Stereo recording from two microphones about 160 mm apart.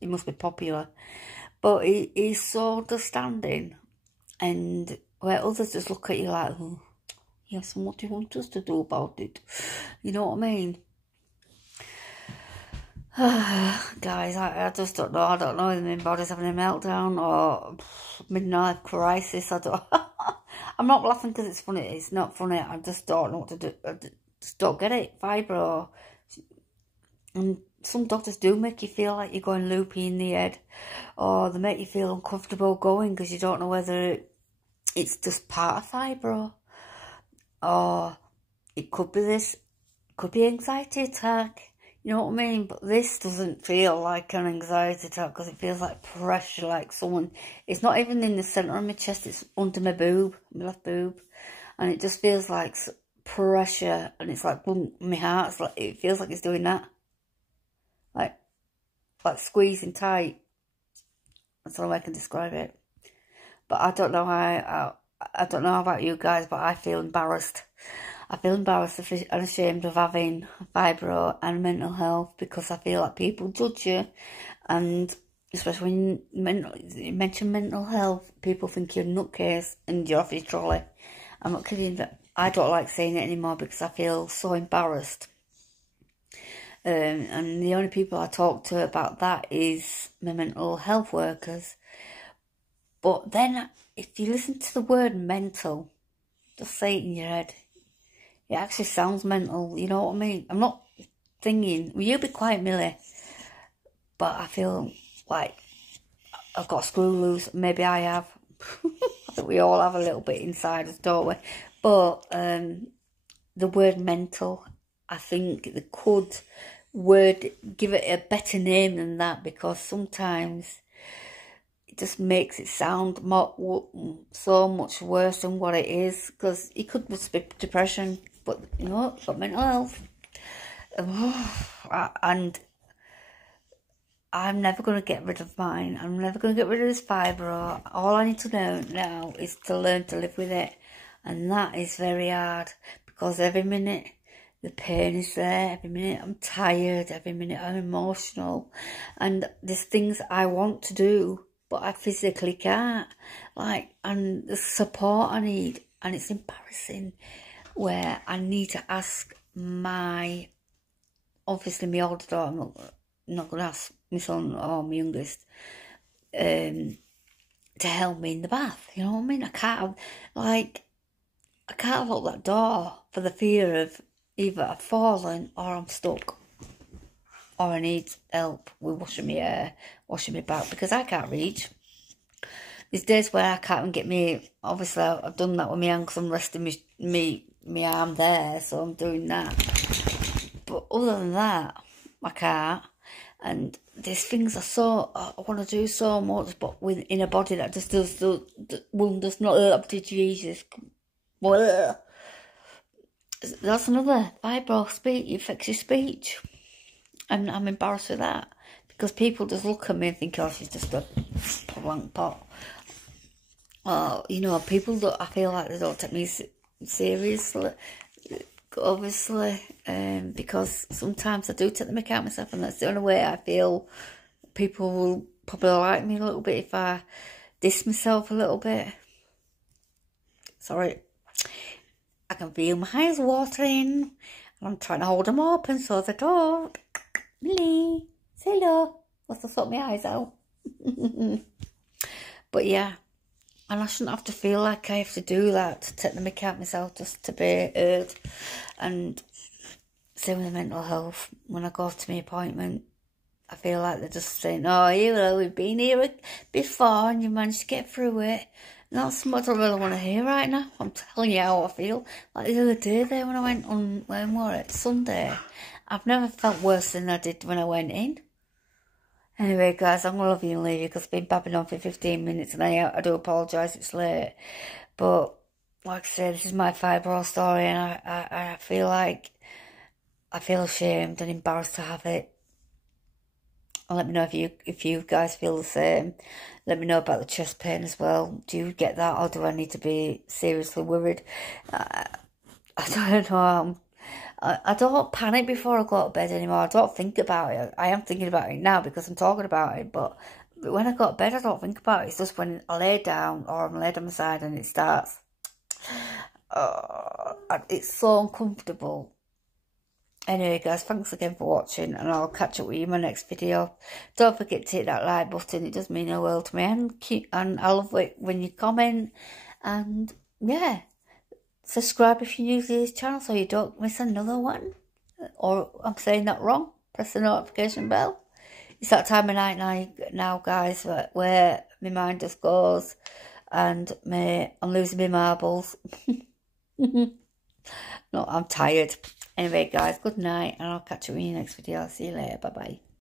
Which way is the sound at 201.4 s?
5° left (ahead or behind).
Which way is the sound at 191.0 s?
15° left (ahead or behind).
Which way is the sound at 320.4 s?
5° left (ahead or behind).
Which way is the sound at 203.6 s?
Centre (ahead or behind).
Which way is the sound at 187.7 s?
25° left (ahead or behind).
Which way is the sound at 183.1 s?
Centre (ahead or behind).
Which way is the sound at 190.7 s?
10° left (ahead or behind).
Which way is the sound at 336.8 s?
15° left (ahead or behind).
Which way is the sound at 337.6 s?
5° left (ahead or behind).